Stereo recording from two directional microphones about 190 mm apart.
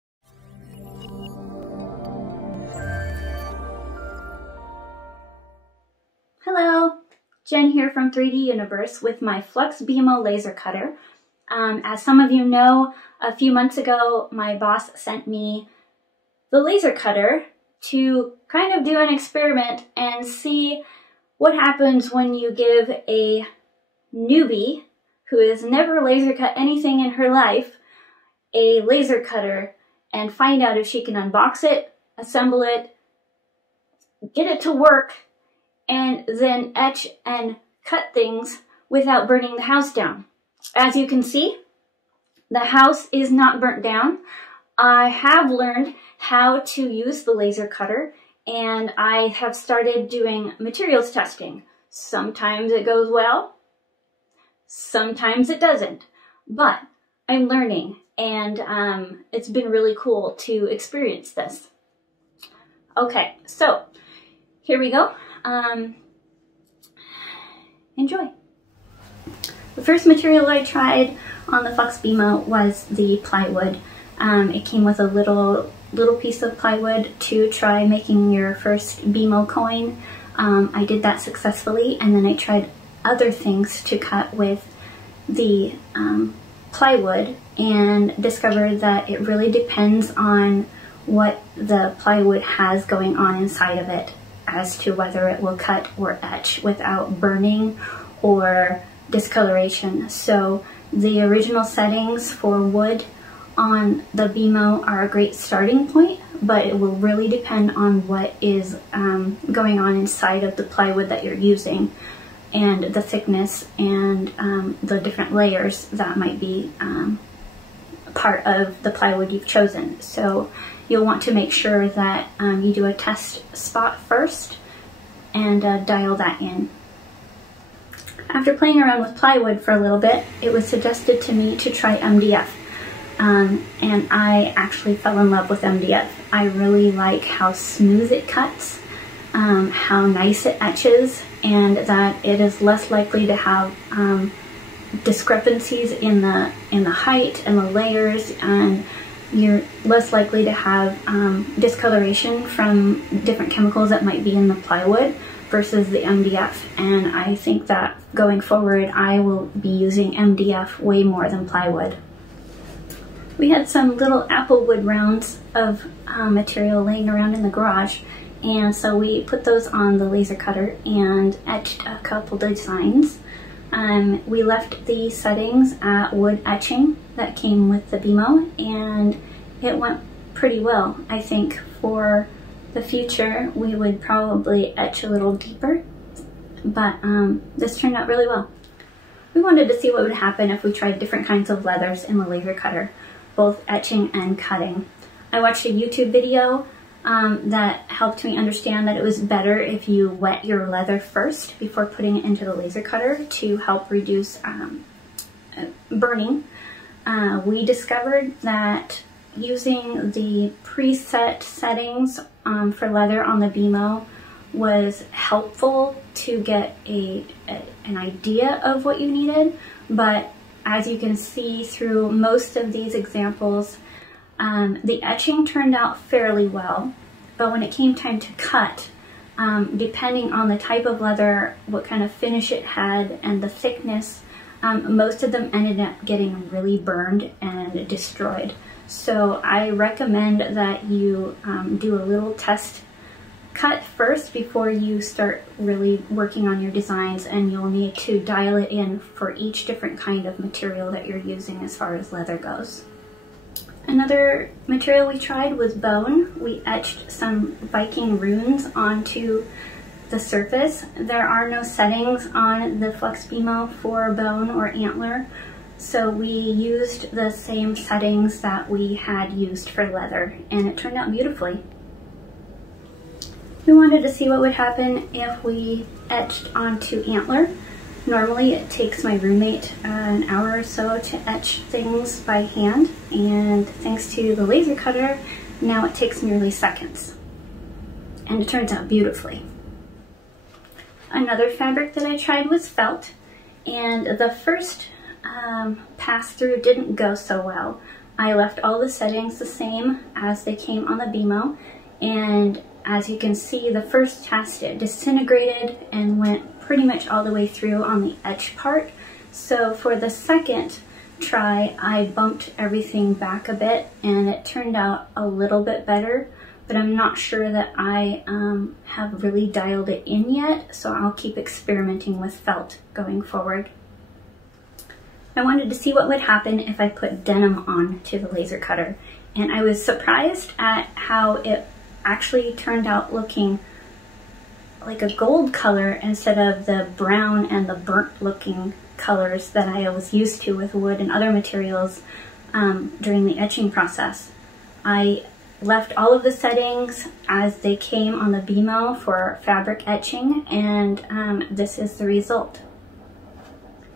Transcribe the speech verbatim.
Hello, Jen here from three D Universe with my Flux BIMO laser cutter. Um, as some of you know, a few months ago my boss sent me the laser cutter to kind of do an experiment and see what happens when you give a newbie who has never laser cut anything in her life a laser cutter and find out if she can unbox it, assemble it, get it to work, and then etch and cut things without burning the house down. As you can see, the house is not burnt down. I have learned how to use the laser cutter, and I have started doing materials testing. Sometimes it goes well, sometimes it doesn't, but I'm learning, and um, it's been really cool to experience this. Okay, so here we go. Um, enjoy. The first material I tried on the Flux BIMO was the plywood. Um, it came with a little little piece of plywood to try making your first BIMO coin. Um, I did that successfully, and then I tried other things to cut with the um, plywood and discovered that it really depends on what the plywood has going on inside of it as to whether it will cut or etch without burning or discoloration. So the original settings for wood on the BIMO are a great starting point, but it will really depend on what is um, going on inside of the plywood that you're using, and the thickness and um, the different layers that might be um, part of the plywood you've chosen. So you'll want to make sure that um, you do a test spot first and uh, dial that in. After playing around with plywood for a little bit, it was suggested to me to try M D F. Um, and I actually fell in love with M D F. I really like how smooth it cuts, um, how nice it etches, and that it is less likely to have um, discrepancies in the in the height and the layers, and you're less likely to have um, discoloration from different chemicals that might be in the plywood versus the M D F. And I think that going forward I will be using M D F way more than plywood. We had some little apple wood rounds of uh, material laying around in the garage, and so we put those on the laser cutter and etched a couple designs. Um, we left the settings at wood etching that came with the BIMO, and it went pretty well. I think for the future we would probably etch a little deeper, but um, this turned out really well. We wanted to see what would happen if we tried different kinds of leathers in the laser cutter, both etching and cutting. I watched a YouTube video um, that helped me understand that it was better if you wet your leather first before putting it into the laser cutter to help reduce um, burning. Uh, we discovered that using the preset settings um, for leather on the BIMO was helpful to get a, a an idea of what you needed, but as you can see through most of these examples, um, the etching turned out fairly well, but when it came time to cut, um, depending on the type of leather, what kind of finish it had, and the thickness, um, most of them ended up getting really burned and destroyed. So I recommend that you um, do a little test cut first before you start really working on your designs, and you'll need to dial it in for each different kind of material that you're using as far as leather goes. Another material we tried was bone. We etched some Viking runes onto the surface. There are no settings on the Flux BIMO for bone or antler, so we used the same settings that we had used for leather, and it turned out beautifully. We wanted to see what would happen if we etched onto antler. Normally it takes my roommate uh, an hour or so to etch things by hand, and thanks to the laser cutter, now it takes merely seconds. And it turns out beautifully. Another fabric that I tried was felt, and the first um, pass through didn't go so well. I left all the settings the same as they came on the BIMO, and as you can see, the first test it disintegrated and went pretty much all the way through on the etch part. So for the second try, I bumped everything back a bit, and it turned out a little bit better, but I'm not sure that I um, have really dialed it in yet, so I'll keep experimenting with felt going forward. I wanted to see what would happen if I put denim on to the laser cutter, and I was surprised at how it actually turned out looking like a gold color instead of the brown and the burnt looking colors that I was used to with wood and other materials um, during the etching process. I left all of the settings as they came on the BIMO for fabric etching, and um, this is the result.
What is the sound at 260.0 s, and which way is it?
A woman's voice, 15° left (ahead or behind).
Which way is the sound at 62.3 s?
15° left (ahead or behind).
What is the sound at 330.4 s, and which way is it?
A woman's voice, 15° left (ahead or behind).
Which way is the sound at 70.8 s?
15° left (ahead or behind).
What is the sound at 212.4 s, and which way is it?
Speech, 15° left (ahead or behind).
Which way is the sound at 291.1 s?
15° left (ahead or behind).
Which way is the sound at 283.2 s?
15° left (ahead or behind).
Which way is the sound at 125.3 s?
15° left (ahead or behind).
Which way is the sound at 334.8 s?
15° left (ahead or behind).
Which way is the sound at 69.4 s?
15° left (ahead or behind).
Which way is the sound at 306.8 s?
15° left (ahead or behind).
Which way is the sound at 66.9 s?
20° left (ahead or behind).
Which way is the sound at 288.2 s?
15° left (ahead or behind).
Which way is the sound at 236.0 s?
15° left (ahead or behind).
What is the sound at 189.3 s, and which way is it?
Speech, 15° left (ahead or behind).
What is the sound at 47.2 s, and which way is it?
A woman's voice, 15° left (ahead or behind).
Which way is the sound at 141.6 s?
15° left (ahead or behind).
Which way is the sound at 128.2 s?
15° left (ahead or behind).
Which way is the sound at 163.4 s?
15° left (ahead or behind).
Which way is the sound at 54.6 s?
20° left (ahead or behind).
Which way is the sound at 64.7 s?
20° left (ahead or behind).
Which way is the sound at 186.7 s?
15° left (ahead or behind).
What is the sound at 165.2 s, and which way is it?
A woman's voice, 15° left (ahead or behind).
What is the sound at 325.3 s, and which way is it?
Speech, 15° left (ahead or behind).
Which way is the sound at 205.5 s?
15° left (ahead or behind).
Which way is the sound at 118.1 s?
15° left (ahead or behind).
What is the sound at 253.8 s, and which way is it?
A woman's voice, 15° left (ahead or behind).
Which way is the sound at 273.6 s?
15° left (ahead or behind).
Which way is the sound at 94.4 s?
15° left (ahead or behind).